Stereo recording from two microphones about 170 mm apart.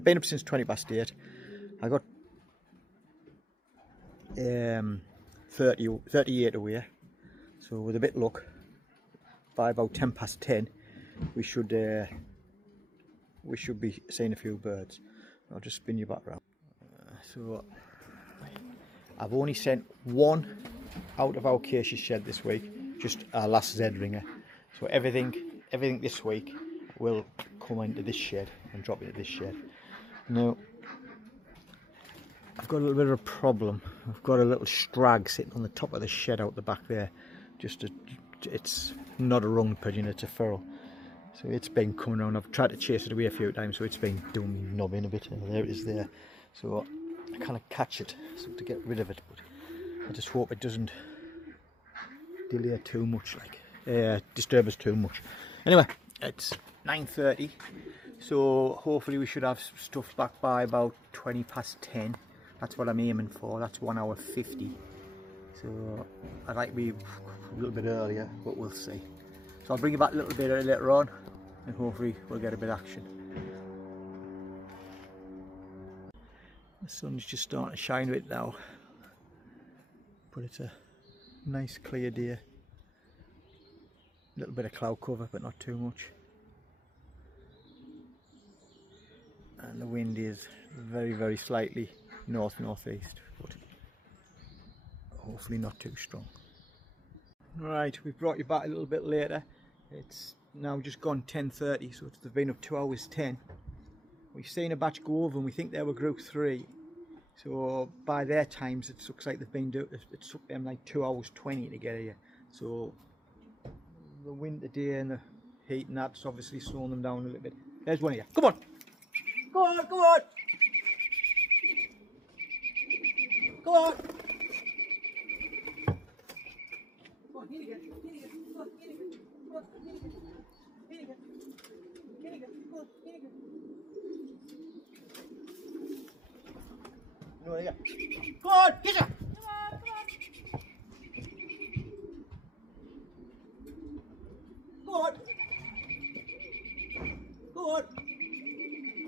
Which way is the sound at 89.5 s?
10° right (ahead or behind).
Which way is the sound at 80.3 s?
5° right (ahead or behind).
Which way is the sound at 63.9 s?
10° right (ahead or behind).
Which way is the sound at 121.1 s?
30° right (ahead or behind).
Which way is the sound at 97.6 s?
Centre (ahead or behind).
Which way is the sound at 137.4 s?
20° right (ahead or behind).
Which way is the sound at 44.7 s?
Centre (ahead or behind).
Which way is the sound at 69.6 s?
10° right (ahead or behind).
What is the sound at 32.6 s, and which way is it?
Speech, 15° left (ahead or behind).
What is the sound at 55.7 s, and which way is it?
Speech, 30° left (ahead or behind).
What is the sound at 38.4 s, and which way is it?
Speech, 15° left (ahead or behind).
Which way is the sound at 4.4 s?
15° right (ahead or behind).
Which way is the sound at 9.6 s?
15° right (ahead or behind).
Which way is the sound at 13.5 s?
10° right (ahead or behind).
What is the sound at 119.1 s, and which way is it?
Bird, 10° right (ahead or behind).